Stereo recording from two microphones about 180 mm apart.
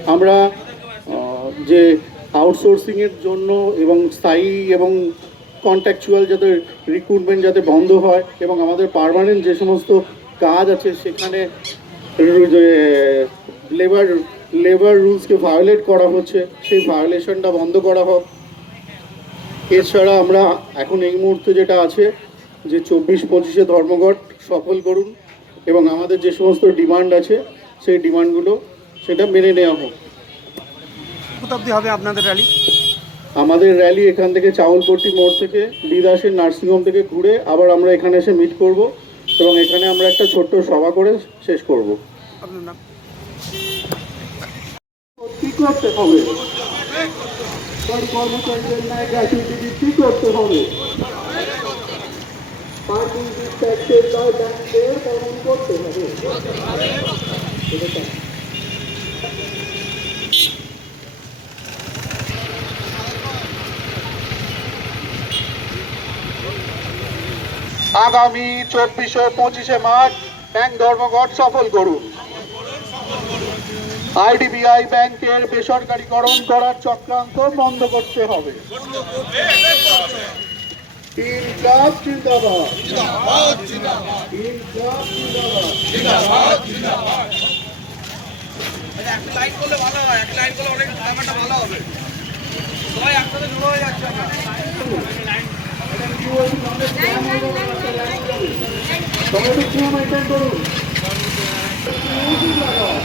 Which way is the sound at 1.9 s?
50° right (ahead or behind).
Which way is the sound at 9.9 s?
65° right (ahead or behind).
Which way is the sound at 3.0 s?
60° right (ahead or behind).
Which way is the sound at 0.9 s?
50° right (ahead or behind).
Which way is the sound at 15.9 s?
60° right (ahead or behind).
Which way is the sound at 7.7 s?
55° right (ahead or behind).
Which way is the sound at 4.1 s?
10° right (ahead or behind).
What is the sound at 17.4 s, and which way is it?
Speech, 30° right (ahead or behind).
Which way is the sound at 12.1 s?
60° right (ahead or behind).